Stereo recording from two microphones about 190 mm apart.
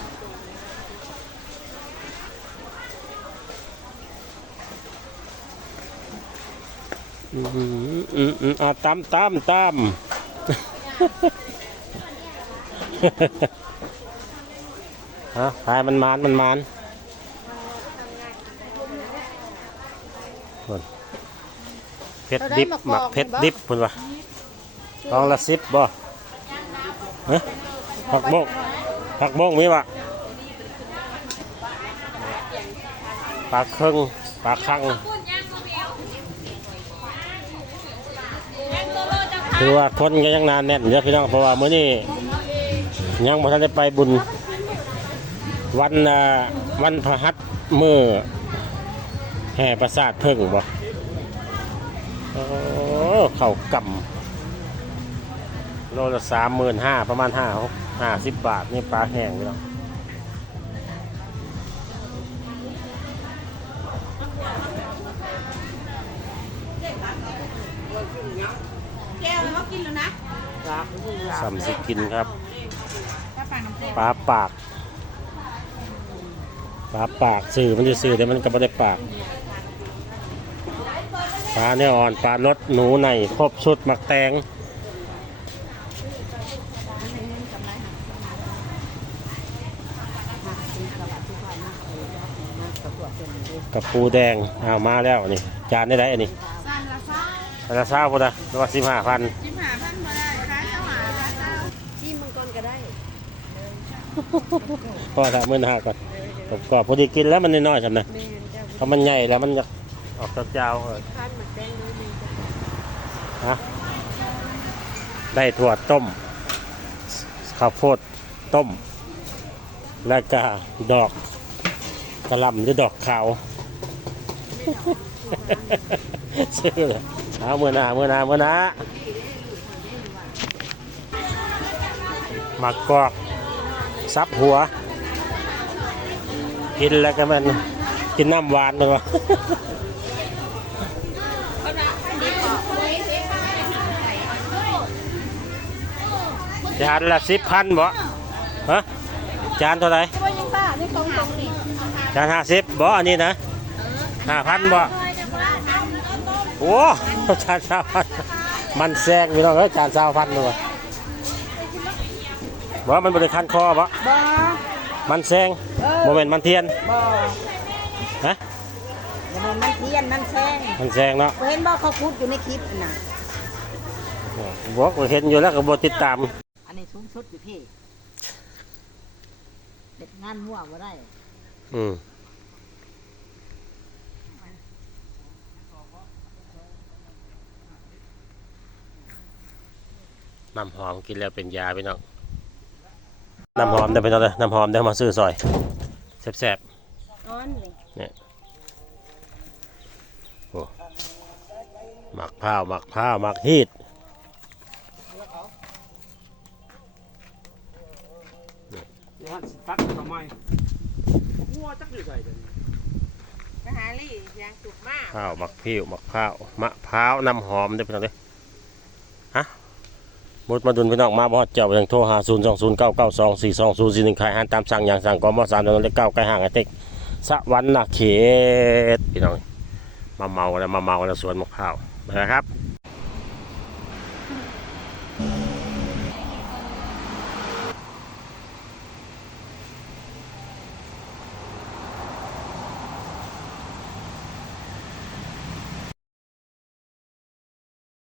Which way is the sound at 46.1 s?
35° right (ahead or behind).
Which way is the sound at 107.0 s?
25° right (ahead or behind).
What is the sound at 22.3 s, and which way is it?
Speech, 5° left (ahead or behind).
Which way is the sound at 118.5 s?
20° right (ahead or behind).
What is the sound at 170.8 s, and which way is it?
Speech, 35° right (ahead or behind).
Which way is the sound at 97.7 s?
10° right (ahead or behind).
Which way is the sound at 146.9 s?
5° left (ahead or behind).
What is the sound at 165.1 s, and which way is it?
Speech, 25° right (ahead or behind).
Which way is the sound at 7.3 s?
45° right (ahead or behind).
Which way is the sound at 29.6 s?
20° right (ahead or behind).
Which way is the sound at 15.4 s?
20° right (ahead or behind).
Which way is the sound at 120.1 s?
25° right (ahead or behind).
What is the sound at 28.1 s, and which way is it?
A man's voice, 35° right (ahead or behind).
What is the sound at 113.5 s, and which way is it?
Speech, 25° right (ahead or behind).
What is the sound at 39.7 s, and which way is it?
A man's voice, 30° right (ahead or behind).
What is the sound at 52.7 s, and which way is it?
Boat, 35° right (ahead or behind).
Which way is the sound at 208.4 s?
30° left (ahead or behind).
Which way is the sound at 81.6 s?
45° right (ahead or behind).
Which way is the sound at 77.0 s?
40° right (ahead or behind).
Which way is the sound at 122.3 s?
30° right (ahead or behind).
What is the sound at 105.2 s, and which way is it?
Speech, 30° right (ahead or behind).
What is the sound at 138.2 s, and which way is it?
Speech, 30° right (ahead or behind).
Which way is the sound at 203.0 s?
Centre (ahead or behind).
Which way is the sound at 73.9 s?
10° right (ahead or behind).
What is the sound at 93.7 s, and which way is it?
Speech, 40° right (ahead or behind).